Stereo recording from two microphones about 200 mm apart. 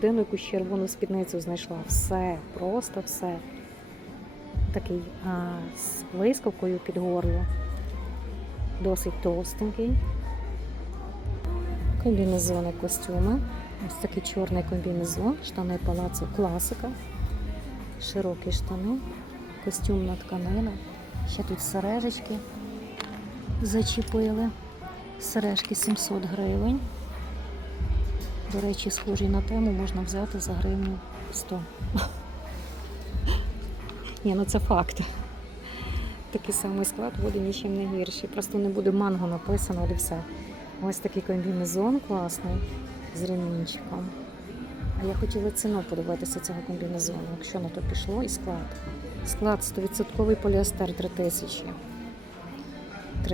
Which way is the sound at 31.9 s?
30° right (ahead or behind).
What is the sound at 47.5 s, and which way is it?
A woman's voice, 20° right (ahead or behind).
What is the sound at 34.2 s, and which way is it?
Speech, 30° right (ahead or behind).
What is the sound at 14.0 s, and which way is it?
Speech, 25° right (ahead or behind).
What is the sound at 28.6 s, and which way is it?
Speech, 25° right (ahead or behind).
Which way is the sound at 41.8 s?
5° right (ahead or behind).